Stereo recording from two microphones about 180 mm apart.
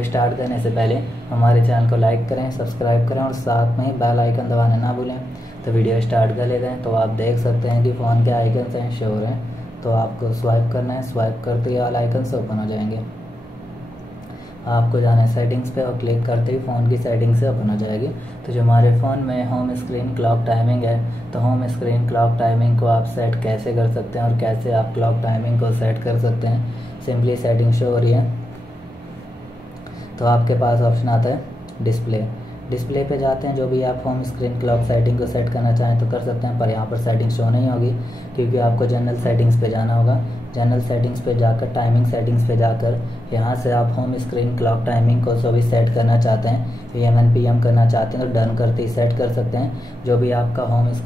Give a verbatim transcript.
Start करने से पहले हमारे चैनल को लाइक करें, सब्सक्राइब करें और साथ में ही बेल आइकन दबाना ना भूलें। तो वीडियो स्टार्ट कर लेते हैं। तो आप देख सकते हैं कि फ़ोन के आइकन हैं शो हो रहे हैं, तो आपको स्वाइप करना है। स्वाइप करते ही ऑल आइकन से ओपन हो जाएंगे। आपको जाना है सेटिंग्स पे और क्लिक करते ही फ़ोन की सेटिंग से ओपन हो जाएगी। तो जो हमारे फ़ोन में होम स्क्रीन क्लॉक टाइमिंग है, तो होम स्क्रीन क्लॉक टाइमिंग को आप सेट कैसे कर सकते हैं और कैसे आप क्लॉक टाइमिंग को सेट कर सकते हैं। सिंपली सेटिंग शो हो रही है, तो आपके पास ऑप्शन आता है डिस्प्ले। डिस्प्ले पे जाते हैं। जो भी आप होम स्क्रीन क्लॉक सेटिंग को सेट करना चाहें तो कर सकते हैं, पर यहाँ पर सेटिंग शो नहीं होगी क्योंकि आपको जनरल सेटिंग्स पे जाना होगा। जनरल सेटिंग्स पे जाकर टाइमिंग सेटिंग्स पे जाकर यहाँ से आप होम स्क्रीन क्लॉक टाइमिंग को जो भी सेट करना चाहते हैं, A M N P M करना चाहते हैं तो डन करते ही सेट कर सकते हैं। जो भी आपका होम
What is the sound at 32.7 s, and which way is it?
Speech, 20° left (ahead or behind).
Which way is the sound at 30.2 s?
20° left (ahead or behind).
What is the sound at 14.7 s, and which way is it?
Speech, 20° left (ahead or behind).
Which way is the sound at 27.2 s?
20° left (ahead or behind).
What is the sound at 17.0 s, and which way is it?
Speech, 15° left (ahead or behind).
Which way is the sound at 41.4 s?
20° left (ahead or behind).